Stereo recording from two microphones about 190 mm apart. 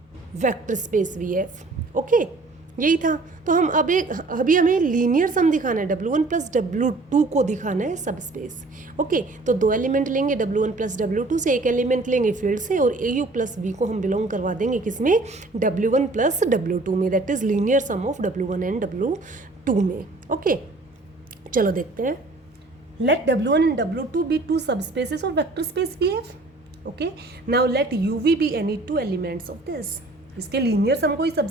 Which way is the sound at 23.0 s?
65° right (ahead or behind).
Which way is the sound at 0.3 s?
40° right (ahead or behind).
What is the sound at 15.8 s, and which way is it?
A woman's voice, 40° right (ahead or behind).